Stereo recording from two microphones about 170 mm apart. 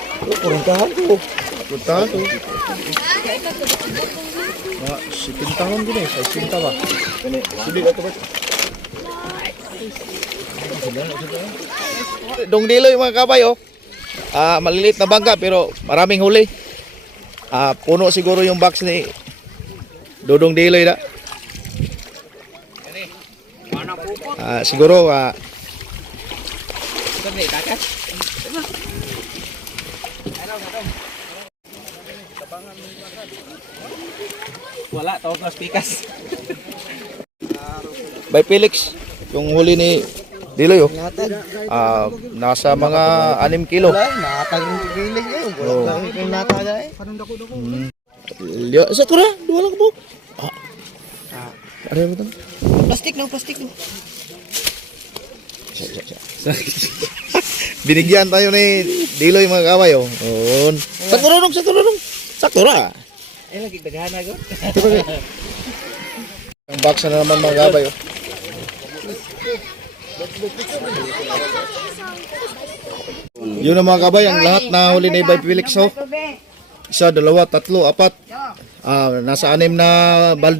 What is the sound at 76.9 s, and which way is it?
Speech, 55° right (ahead or behind).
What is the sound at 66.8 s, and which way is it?
Speech, 25° right (ahead or behind).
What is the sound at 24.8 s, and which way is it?
A man's voice, 15° right (ahead or behind).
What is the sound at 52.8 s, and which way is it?
Speech, 55° right (ahead or behind).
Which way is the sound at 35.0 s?
30° left (ahead or behind).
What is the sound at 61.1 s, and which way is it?
A man's voice, 30° right (ahead or behind).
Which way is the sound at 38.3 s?
10° right (ahead or behind).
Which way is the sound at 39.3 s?
40° right (ahead or behind).